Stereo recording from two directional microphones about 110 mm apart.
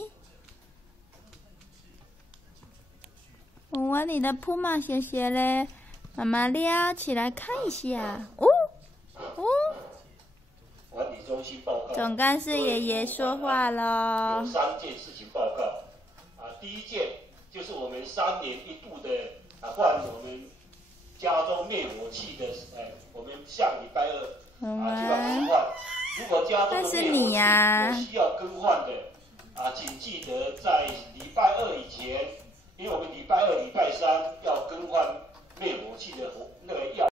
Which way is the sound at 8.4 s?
10° left (ahead or behind).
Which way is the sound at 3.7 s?
20° left (ahead or behind).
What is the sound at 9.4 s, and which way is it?
Dog, 10° left (ahead or behind).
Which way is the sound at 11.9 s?
15° left (ahead or behind).